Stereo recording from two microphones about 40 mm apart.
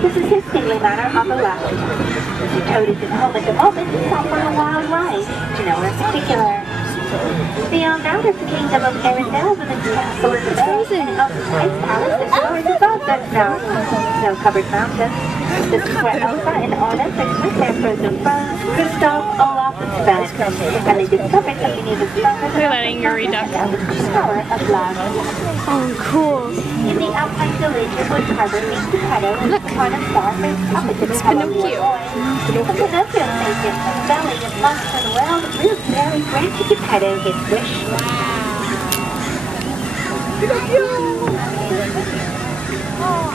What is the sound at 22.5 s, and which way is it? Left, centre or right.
A woman's voice, left.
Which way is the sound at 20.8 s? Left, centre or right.
Centre.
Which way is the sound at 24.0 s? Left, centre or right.
Centre.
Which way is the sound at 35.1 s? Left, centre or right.
Centre.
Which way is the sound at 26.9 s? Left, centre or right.
Centre.